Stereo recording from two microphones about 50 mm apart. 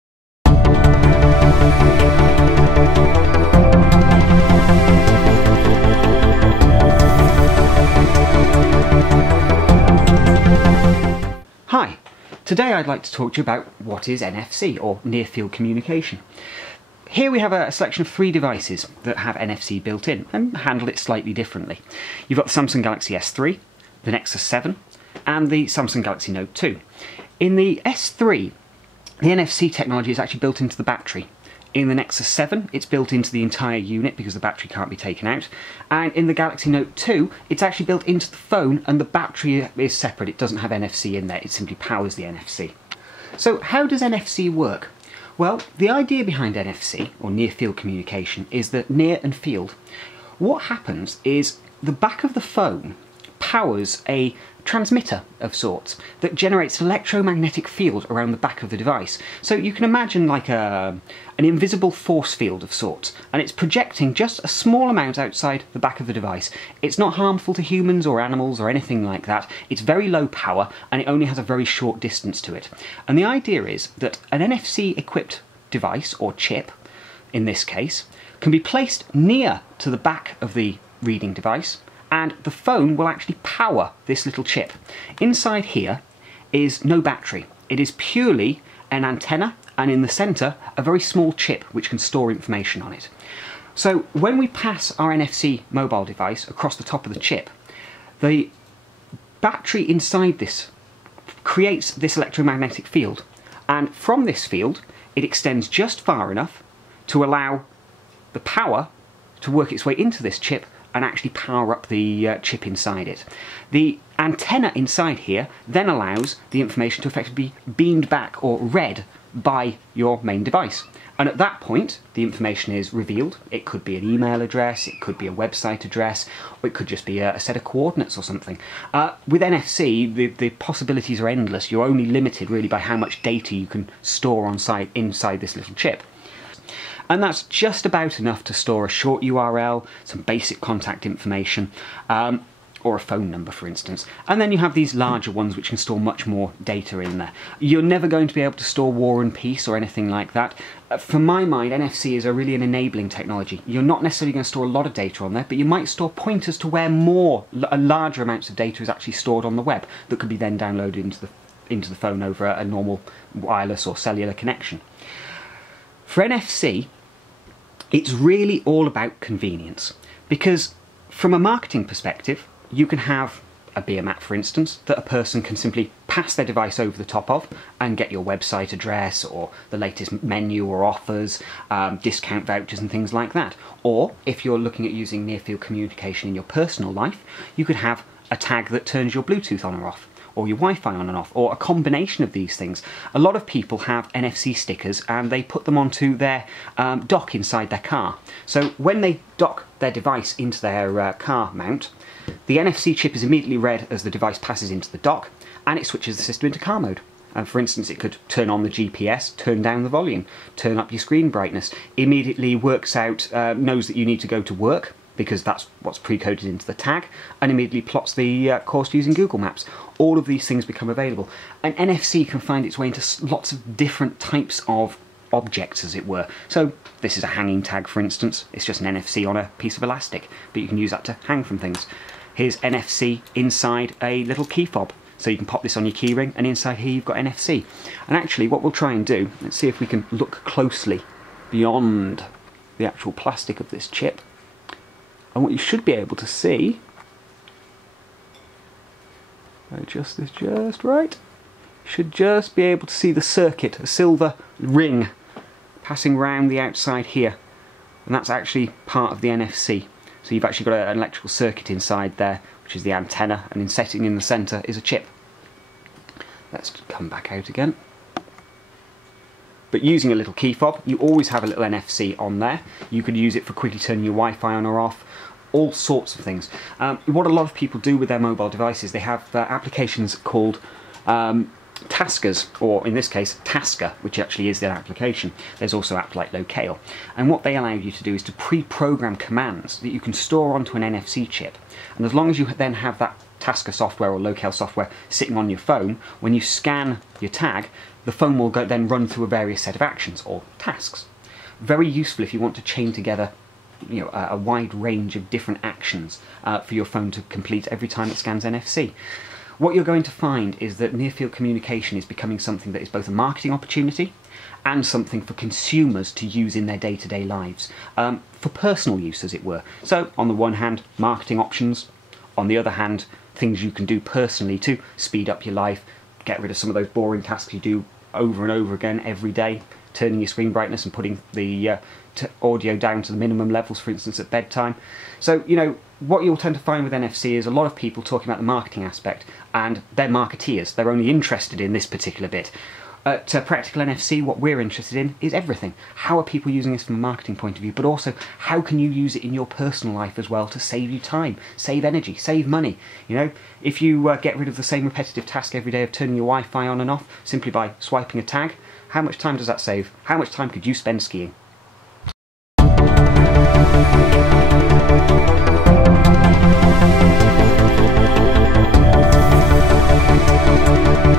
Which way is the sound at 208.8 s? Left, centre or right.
Right.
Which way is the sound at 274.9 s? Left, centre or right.
Right.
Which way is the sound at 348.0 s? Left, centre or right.
Right.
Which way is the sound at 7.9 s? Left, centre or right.
Centre.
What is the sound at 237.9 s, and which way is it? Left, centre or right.
Speech, right.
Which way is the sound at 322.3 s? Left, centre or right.
Right.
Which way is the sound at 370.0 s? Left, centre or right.
Centre.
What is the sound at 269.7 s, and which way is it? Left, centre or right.
Speech, right.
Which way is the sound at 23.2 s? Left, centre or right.
Right.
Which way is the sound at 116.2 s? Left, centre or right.
Right.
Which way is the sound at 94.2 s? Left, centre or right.
Right.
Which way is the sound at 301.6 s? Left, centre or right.
Right.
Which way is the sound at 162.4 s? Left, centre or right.
Right.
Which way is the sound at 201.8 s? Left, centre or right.
Right.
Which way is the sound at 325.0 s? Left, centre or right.
Right.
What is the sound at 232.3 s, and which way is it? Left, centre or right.
Speech, right.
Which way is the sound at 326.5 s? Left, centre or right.
Right.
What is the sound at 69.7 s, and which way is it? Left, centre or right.
Speech, right.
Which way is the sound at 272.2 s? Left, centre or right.
Right.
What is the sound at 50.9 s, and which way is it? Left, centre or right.
Speech, right.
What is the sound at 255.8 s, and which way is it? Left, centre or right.
Speech, right.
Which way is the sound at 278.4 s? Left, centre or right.
Right.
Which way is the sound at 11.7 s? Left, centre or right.
Right.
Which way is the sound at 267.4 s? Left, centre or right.
Right.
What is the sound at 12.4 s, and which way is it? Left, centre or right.
Speech, right.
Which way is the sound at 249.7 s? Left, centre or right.
Right.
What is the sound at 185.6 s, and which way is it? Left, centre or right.
Speech, right.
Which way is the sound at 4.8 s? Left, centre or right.
Centre.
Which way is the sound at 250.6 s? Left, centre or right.
Right.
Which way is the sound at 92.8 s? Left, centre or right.
Right.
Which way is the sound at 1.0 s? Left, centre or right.
Centre.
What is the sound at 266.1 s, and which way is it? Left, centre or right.
Speech, right.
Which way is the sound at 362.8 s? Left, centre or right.
Centre.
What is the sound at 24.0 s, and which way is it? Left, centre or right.
Speech, right.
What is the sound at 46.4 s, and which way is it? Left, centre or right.
Speech, right.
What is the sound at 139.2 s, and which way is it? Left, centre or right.
Speech, right.